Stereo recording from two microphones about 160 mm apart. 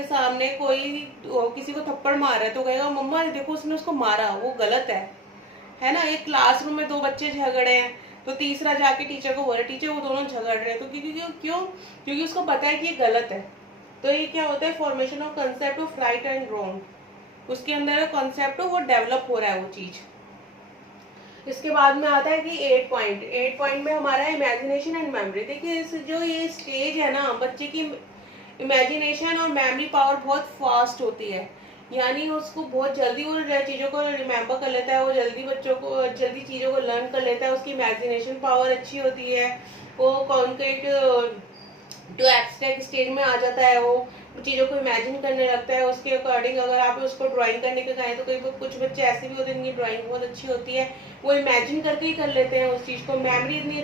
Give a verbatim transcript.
सामने कोई किसी को थप्पड़ मार रहा है तो कहेगा मम्मा देखो उसने उसको मारा, वो गलत है, है ना। एक क्लासरूम में दो बच्चे झगड़े हैं तो तीसरा जाके टीचर को बोल रहा है टीचर वो दोनों झगड़ रहे हैं, तो क्योंकि क्यों क्यों क्योंकि उसको पता है कि ये गलत है। तो ये क्या होता है, formation of concept of right and wrong, उसके अंदर कॉन्सेप्ट वो डेवलप हो रहा है वो चीज। इसके बाद में आता है कि एट पॉइंट एट पॉइंट में हमारा इमेजिनेशन एंड मेमोरी। देखिए इस जो ये स्टेज है ना, बच्चे की इमेजिनेशन और मेमोरी पावर बहुत फास्ट होती है, यानी उसको बहुत जल्दी वो चीज़ों को रिमेम्बर कर लेता है, वो जल्दी बच्चों को जल्दी चीज़ों को लर्न कर लेता है, उसकी इमेजिनेशन पावर अच्छी होती है, वो कॉन्क्रीट टू एब्स्ट्रैक्ट स्टेज में आ जाता है, वो चीज़ों को इमेजिन करने लगता है। उसके अकॉर्डिंग अगर आप उसको ड्राइंग करने के कहें तो कई कुछ बच्चे ऐसे भी होते हैं जिनकी ड्राइंग बहुत अच्छी होती है, वो इमेजिन करके ही कर लेते हैं उस चीज़ को। मेमोरी इतनी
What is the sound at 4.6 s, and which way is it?
A woman's voice, 40° right (ahead or behind).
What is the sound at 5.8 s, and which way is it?
A woman's voice, 40° right (ahead or behind).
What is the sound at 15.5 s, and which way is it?
A woman's voice, 35° right (ahead or behind).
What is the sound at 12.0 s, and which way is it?
A woman's voice, 35° right (ahead or behind).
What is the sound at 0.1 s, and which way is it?
A woman's voice, 35° right (ahead or behind).